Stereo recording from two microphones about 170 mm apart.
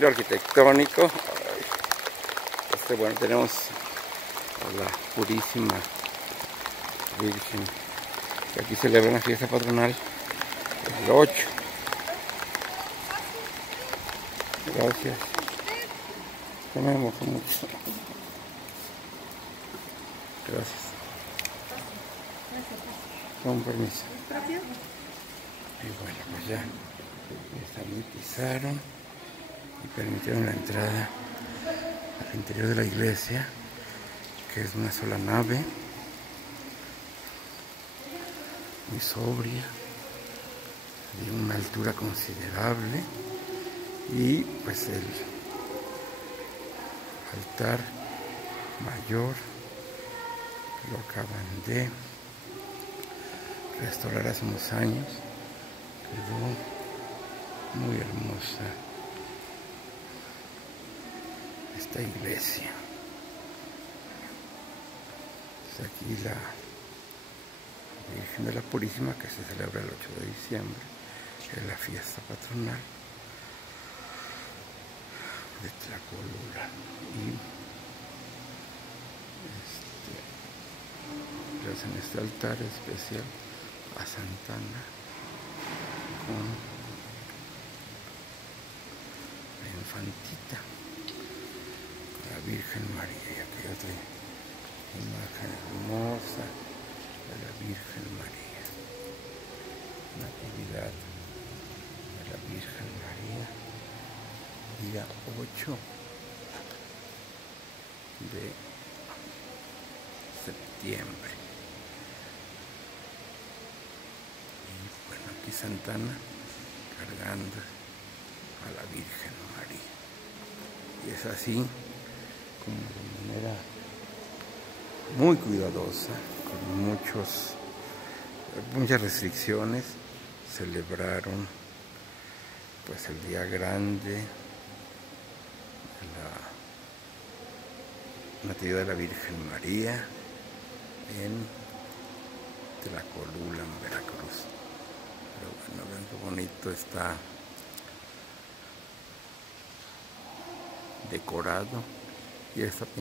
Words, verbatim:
arquitectónico. Ay, este, bueno, tenemos a la Purísima Virgen, que aquí celebra una fiesta patronal el ocho. Gracias. Se me mojó mucho. Gracias. Con permiso. Y bueno, pues ya sanitizaron y permitieron la entrada al interior de la iglesia, que es una sola nave, muy sobria, de una altura considerable, y pues el altar mayor lo acaban de restaurar hace unos años. Quedó muy hermosa esta iglesia. Pues aquí la Virgen de la Purísima, que se celebra el ocho de diciembre, es la fiesta patronal de Tlacolula. Y este, hacen este altar especial a Santa Ana con la infantita, con la Virgen María, y aquí hay otra imagen hermosa de la Virgen María, Natividad de la Virgen María, día ocho de septiembre. Y bueno, aquí Santa Ana cargando a la Virgen María. Y es así como de manera muy cuidadosa, con muchos, muchas restricciones, celebraron pues el día grande de la Natividad de la Virgen María en Tlacolula, en Veracruz. Pero bueno, vean qué bonito está decorado y está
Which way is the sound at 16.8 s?
15° left (ahead or behind).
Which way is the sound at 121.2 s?
15° left (ahead or behind).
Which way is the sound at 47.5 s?
15° left (ahead or behind).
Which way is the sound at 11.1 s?
10° left (ahead or behind).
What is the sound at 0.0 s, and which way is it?
Speech, 10° left (ahead or behind).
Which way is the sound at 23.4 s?
20° left (ahead or behind).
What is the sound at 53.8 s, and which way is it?
Speech, 20° left (ahead or behind).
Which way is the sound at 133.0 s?
20° left (ahead or behind).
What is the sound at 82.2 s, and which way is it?
Speech, 20° left (ahead or behind).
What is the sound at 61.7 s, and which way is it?
Speech, 20° left (ahead or behind).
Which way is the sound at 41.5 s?
20° left (ahead or behind).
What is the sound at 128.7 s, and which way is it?
Speech, 15° left (ahead or behind).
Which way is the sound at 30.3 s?
20° left (ahead or behind).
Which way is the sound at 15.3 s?
10° left (ahead or behind).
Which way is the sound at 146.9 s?
15° left (ahead or behind).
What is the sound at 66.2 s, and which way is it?
Speech, 15° left (ahead or behind).